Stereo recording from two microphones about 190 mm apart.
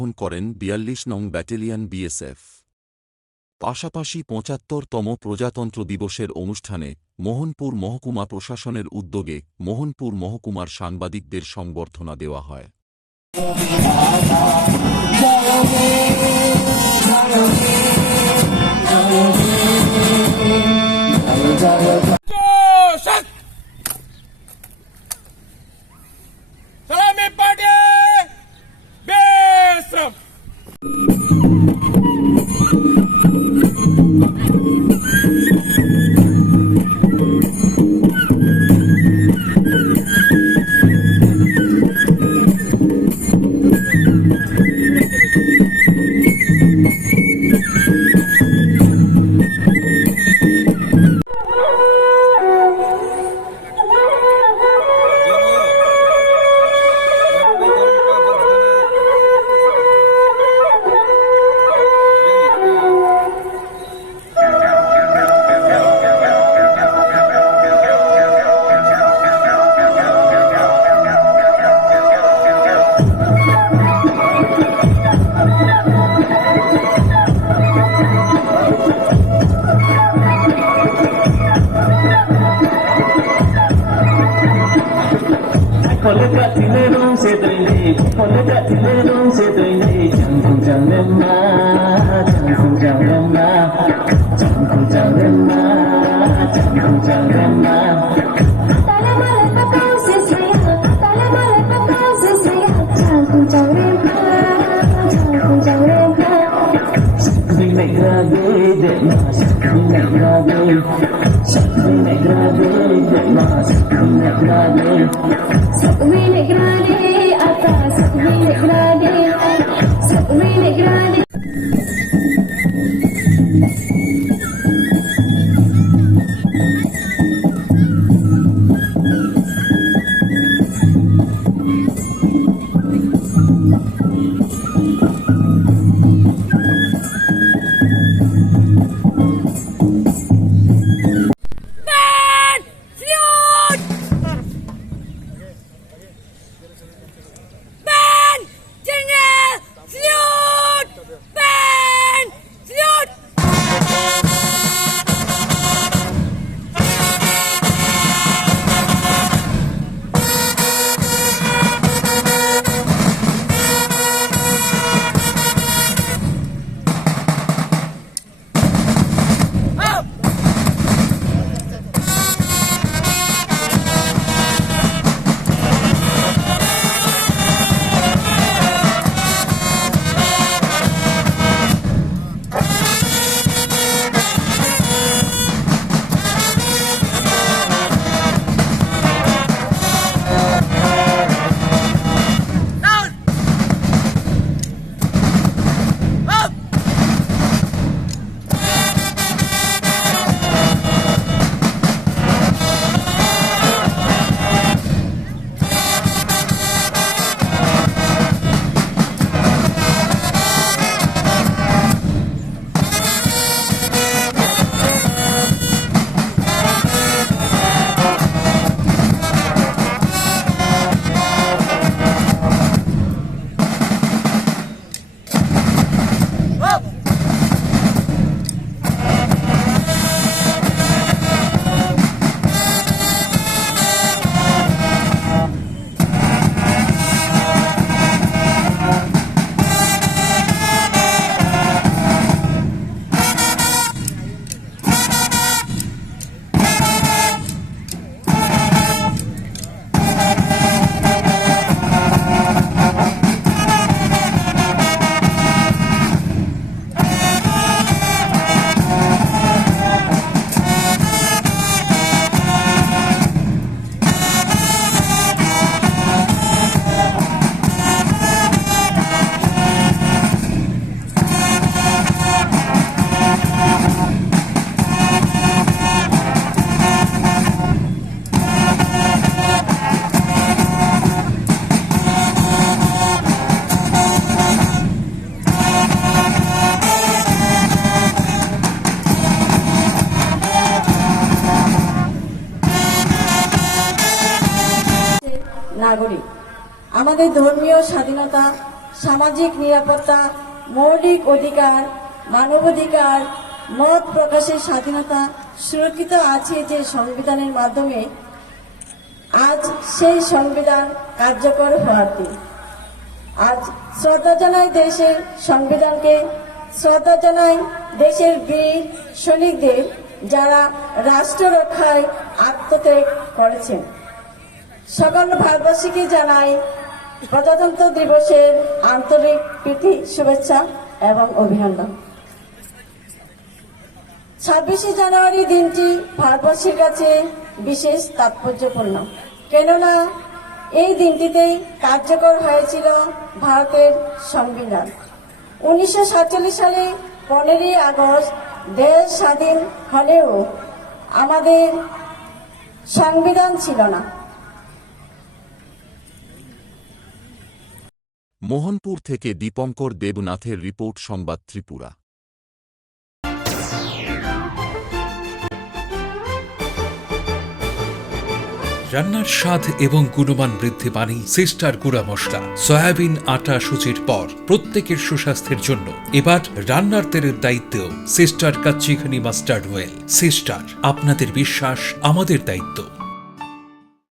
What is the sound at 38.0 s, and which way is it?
Music, 50° left (ahead or behind).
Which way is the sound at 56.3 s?
75° right (ahead or behind).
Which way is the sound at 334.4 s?
45° left (ahead or behind).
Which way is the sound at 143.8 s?
15° left (ahead or behind).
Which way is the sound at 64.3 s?
70° right (ahead or behind).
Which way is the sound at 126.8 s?
60° right (ahead or behind).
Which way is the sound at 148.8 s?
10° right (ahead or behind).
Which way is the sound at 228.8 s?
Centre (ahead or behind).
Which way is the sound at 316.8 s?
45° left (ahead or behind).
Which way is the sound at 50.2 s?
50° left (ahead or behind).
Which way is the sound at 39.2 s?
40° left (ahead or behind).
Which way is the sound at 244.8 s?
15° right (ahead or behind).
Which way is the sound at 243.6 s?
15° right (ahead or behind).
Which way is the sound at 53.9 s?
70° right (ahead or behind).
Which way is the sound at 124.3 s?
55° right (ahead or behind).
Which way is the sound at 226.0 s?
Centre (ahead or behind).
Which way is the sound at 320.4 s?
45° left (ahead or behind).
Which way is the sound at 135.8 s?
40° right (ahead or behind).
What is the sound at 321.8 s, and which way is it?
A woman's voice, 45° left (ahead or behind).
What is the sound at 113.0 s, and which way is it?
Music, 55° right (ahead or behind).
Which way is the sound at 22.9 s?
30° left (ahead or behind).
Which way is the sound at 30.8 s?
45° left (ahead or behind).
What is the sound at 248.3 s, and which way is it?
Music, 10° right (ahead or behind).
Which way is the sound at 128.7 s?
60° right (ahead or behind).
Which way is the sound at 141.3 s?
5° right (ahead or behind).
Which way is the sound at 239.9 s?
Centre (ahead or behind).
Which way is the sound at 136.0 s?
60° right (ahead or behind).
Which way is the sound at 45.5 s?
35° left (ahead or behind).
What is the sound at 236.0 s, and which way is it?
Music, 15° right (ahead or behind).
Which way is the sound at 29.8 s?
45° left (ahead or behind).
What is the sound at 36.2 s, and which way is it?
Music, 50° left (ahead or behind).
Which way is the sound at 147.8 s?
10° right (ahead or behind).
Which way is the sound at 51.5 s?
70° right (ahead or behind).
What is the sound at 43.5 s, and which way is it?
Music, 30° left (ahead or behind).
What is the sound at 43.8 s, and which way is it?
Music, 45° left (ahead or behind).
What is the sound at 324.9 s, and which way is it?
Speech, 45° left (ahead or behind).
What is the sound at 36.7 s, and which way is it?
Music, 40° left (ahead or behind).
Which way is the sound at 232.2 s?
Centre (ahead or behind).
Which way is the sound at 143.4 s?
10° right (ahead or behind).